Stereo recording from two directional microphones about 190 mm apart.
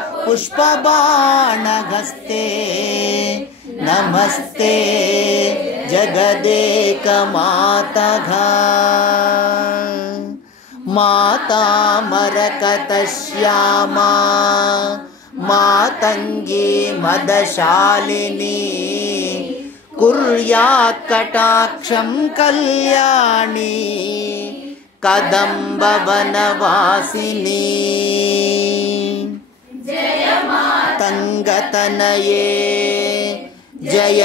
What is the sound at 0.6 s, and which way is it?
Music, 30° left (ahead or behind).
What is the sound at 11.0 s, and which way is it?
Mantra, 30° left (ahead or behind).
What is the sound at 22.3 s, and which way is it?
Music, 35° left (ahead or behind).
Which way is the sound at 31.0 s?
35° left (ahead or behind).